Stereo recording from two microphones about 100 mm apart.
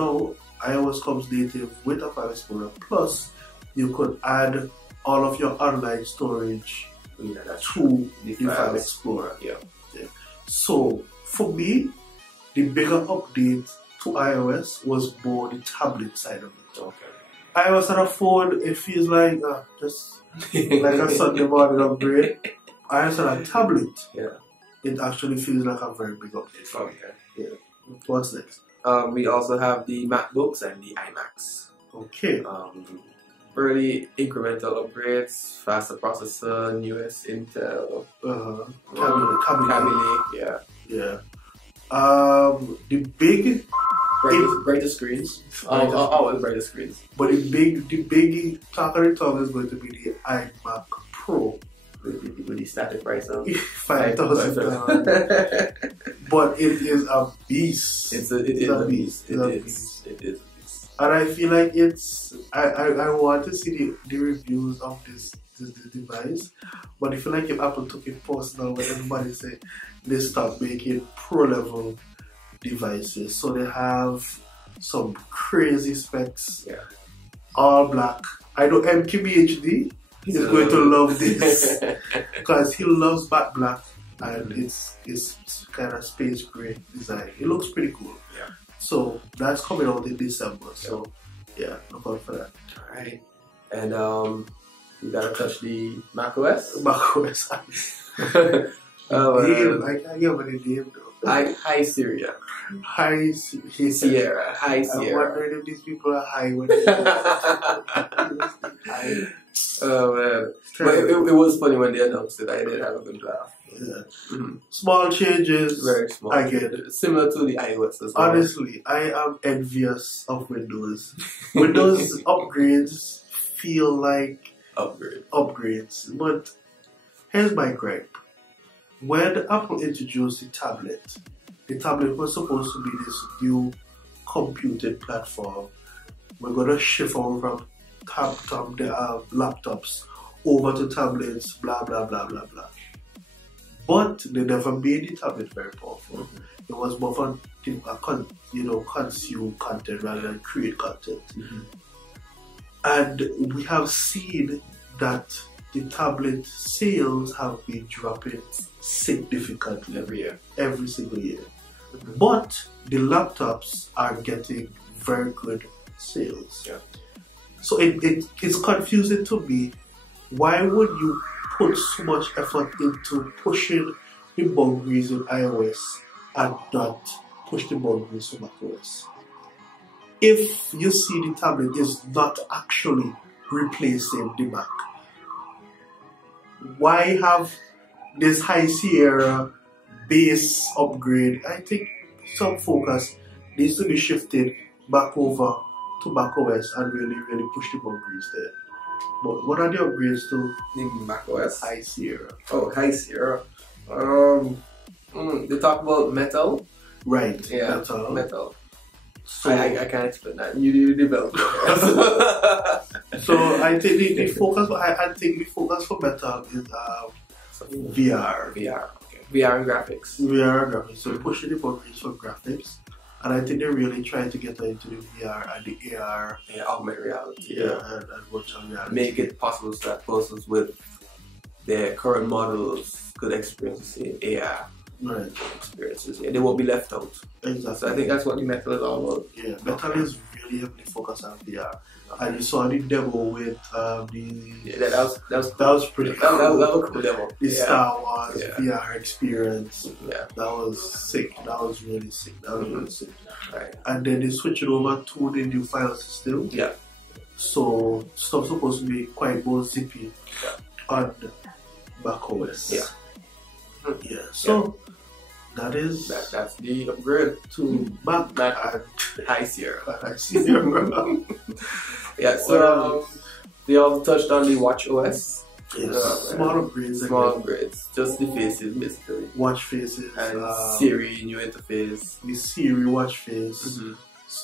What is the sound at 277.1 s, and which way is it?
Speech, 20° right (ahead or behind).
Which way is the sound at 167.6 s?
5° left (ahead or behind).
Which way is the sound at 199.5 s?
10° left (ahead or behind).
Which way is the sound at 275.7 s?
15° left (ahead or behind).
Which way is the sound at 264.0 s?
15° left (ahead or behind).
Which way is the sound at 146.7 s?
15° left (ahead or behind).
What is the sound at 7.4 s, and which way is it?
Speech, 20° right (ahead or behind).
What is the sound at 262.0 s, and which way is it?
Speech, 10° left (ahead or behind).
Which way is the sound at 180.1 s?
10° left (ahead or behind).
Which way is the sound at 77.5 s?
15° left (ahead or behind).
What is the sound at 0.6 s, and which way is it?
Speech, 15° left (ahead or behind).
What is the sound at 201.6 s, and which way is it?
Speech, 15° left (ahead or behind).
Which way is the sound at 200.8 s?
25° right (ahead or behind).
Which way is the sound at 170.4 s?
15° left (ahead or behind).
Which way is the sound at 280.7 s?
15° right (ahead or behind).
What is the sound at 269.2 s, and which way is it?
Speech, 20° right (ahead or behind).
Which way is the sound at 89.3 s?
15° left (ahead or behind).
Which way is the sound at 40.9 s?
20° left (ahead or behind).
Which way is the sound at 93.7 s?
20° right (ahead or behind).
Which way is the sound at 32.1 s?
15° left (ahead or behind).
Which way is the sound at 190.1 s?
15° left (ahead or behind).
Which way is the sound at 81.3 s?
20° right (ahead or behind).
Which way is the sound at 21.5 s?
15° left (ahead or behind).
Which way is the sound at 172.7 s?
Centre (ahead or behind).